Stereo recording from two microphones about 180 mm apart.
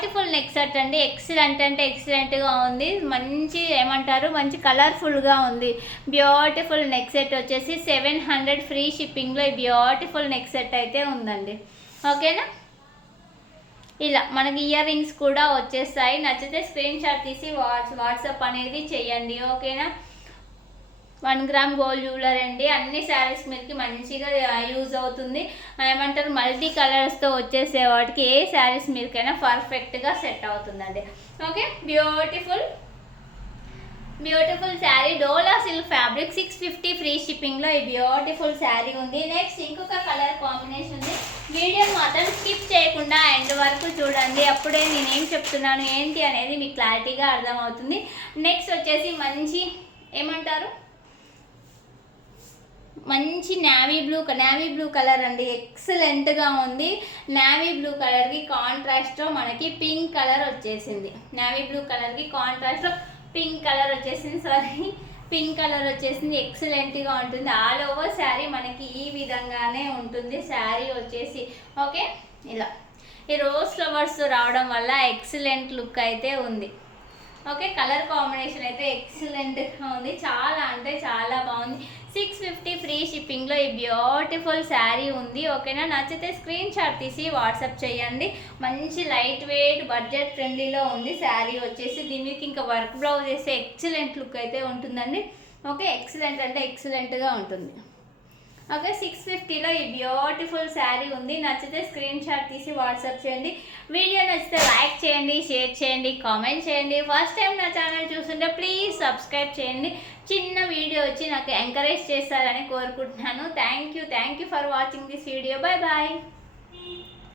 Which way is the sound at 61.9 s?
15° left (ahead or behind).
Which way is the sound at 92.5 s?
Centre (ahead or behind).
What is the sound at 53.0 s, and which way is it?
A woman's voice, 25° left (ahead or behind).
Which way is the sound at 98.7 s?
15° left (ahead or behind).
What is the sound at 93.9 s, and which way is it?
A woman's voice, 5° left (ahead or behind).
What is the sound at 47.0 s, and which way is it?
A woman's voice, 15° left (ahead or behind).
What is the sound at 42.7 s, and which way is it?
A woman's voice, 5° left (ahead or behind).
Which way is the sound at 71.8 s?
Centre (ahead or behind).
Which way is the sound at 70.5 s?
5° left (ahead or behind).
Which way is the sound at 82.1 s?
Centre (ahead or behind).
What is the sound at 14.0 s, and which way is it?
A woman's voice, 5° left (ahead or behind).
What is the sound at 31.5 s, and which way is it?
A woman's voice, centre (ahead or behind).